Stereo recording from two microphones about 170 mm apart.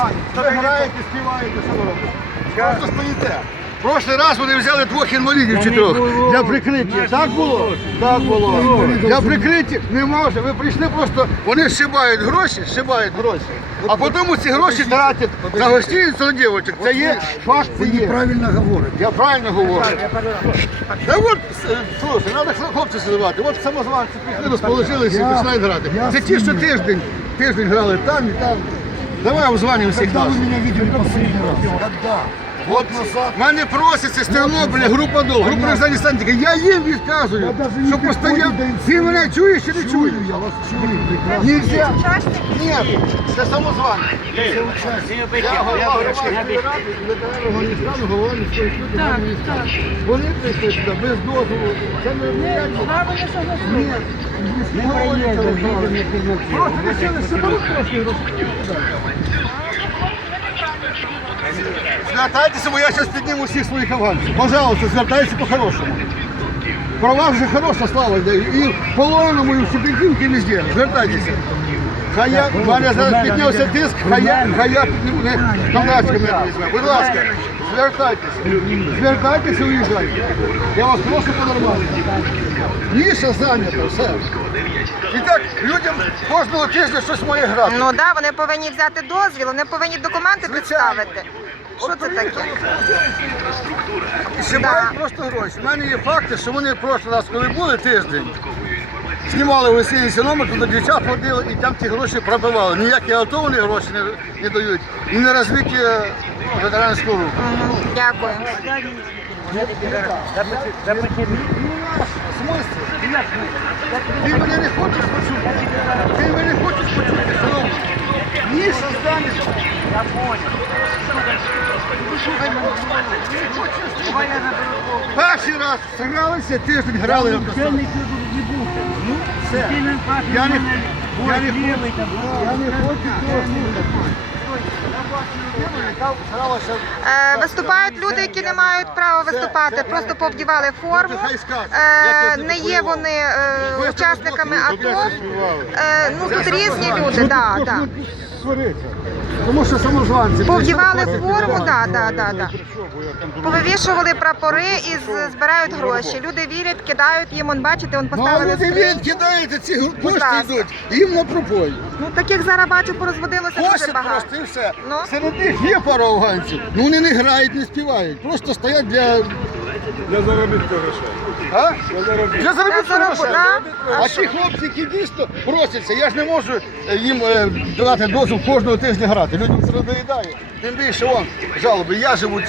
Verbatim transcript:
Ви граєте, співаєте, що ви робите? Просто стоїте. Прошлий раз вони взяли двох інвалідів чи трьох для прикриття. Так було? Так було. Для прикриття не може. Ви прийшли просто, вони зшибають гроші, зшибають гроші. А потім ці гроші тратять на гостиницю, на дівчаток. Це є факт. Ви неправильно говорите. Я правильно говорю. Та от, слухай, треба хлопці сидувати. От самозванці прийшли, розположилися і починають грати. Це ті, що тиждень, тиждень грали там і там. Давай обзвонимо всіх нас. Когда вы меня видели последний раз? Когда? Вот мене проситься з Тернополя група ДОЛ, група національної статистики. Я їм відказую, що постійно... Ти мене чуєш чи не чуєш? Я вас чую. Нельзя. Ні, це самозванці. Я голова громадської ради, ветеранів Афганістану, голова міської суду. Вони прийшли сюди без дозволу. Це не виявляють. Ні. Не проїздили. Просто вирішили собою трошки розповідати. Звертайтеся, бо я зараз підніму всіх своїх афганців. Пожалуйста, звертайтеся по-хорошому. Про вас вже хороша слава йде. І в полоненому, і в Супінкінці, і везде. Звертайтеся. Хай я, в мене зараз піднявся тиск, хай я, хай я підніму, громадським не візьме. Будь ласка, звертайтеся. Звертайтеся, уїжджайте. Я вас прошу по-нормальному. Ніша зайнята, все. І так, людям кожного тижня щось має грати. Ну так, вони повинні взяти дозвіл, вони повинні документи представити. Що це таке? І знімають просто гроші. У мене є факти, що вони в прошлий раз, коли були тиждень, знімали в гостиниці номер, туди дівчат ходили і там ті гроші пробивали. Ніякі готові гроші не, не дають і не розвиття ветеранського руху. Угу, дякую. Ти мене не хочеш почути? Ти мене не хочеш почути? Ніша зайнята. Я понял. Перший раз зігралися, тиждень грали. Ну, все. Я не, я не хочу, я не хочу того слухати. Е, виступають люди, які не мають права виступати, просто повдівали форму, е, не є вони е, учасниками АТО, е, ну тут різні люди, да, да. Тому що самозванці. Повдівали форму, да, да, да, да. Повивішували прапори і збирають гроші. Люди вірять, кидають їм, он бачите, он поставили. Ну, люди вірять, кидають, ці кошти йдуть, їм на пропой. Ну, таких зараз, бачу, порозводилося дуже багато. Просто і все. Ну? Серед них є пара афганців, ну вони не грають, не співають, просто стоять для... Для заробітку грошей. А? Для заробітку. Для заробітку грошей. А ті хлопці, які дійсно просяться, я ж не можу їм давати дозвіл кожного тижня грати. Людям це надоїдає. Тим більше, вон, жалоби, я живу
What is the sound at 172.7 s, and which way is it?
Speech, 15° left (ahead or behind).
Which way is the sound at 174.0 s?
30° right (ahead or behind).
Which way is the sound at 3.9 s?
Centre (ahead or behind).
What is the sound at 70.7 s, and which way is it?
Speech, 10° left (ahead or behind).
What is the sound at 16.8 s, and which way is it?
Speech, 10° right (ahead or behind).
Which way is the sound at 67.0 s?
20° right (ahead or behind).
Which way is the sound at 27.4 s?
10° left (ahead or behind).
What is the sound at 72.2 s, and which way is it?
Speech, 10° left (ahead or behind).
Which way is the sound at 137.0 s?
5° left (ahead or behind).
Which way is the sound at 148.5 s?
30° right (ahead or behind).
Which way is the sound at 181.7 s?
25° left (ahead or behind).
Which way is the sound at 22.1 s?
15° left (ahead or behind).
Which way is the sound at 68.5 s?
15° right (ahead or behind).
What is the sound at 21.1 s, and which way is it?
A man's voice, centre (ahead or behind).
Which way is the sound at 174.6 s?
50° right (ahead or behind).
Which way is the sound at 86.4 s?
25° left (ahead or behind).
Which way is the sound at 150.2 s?
5° left (ahead or behind).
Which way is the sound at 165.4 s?
50° left (ahead or behind).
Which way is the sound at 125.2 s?
5° left (ahead or behind).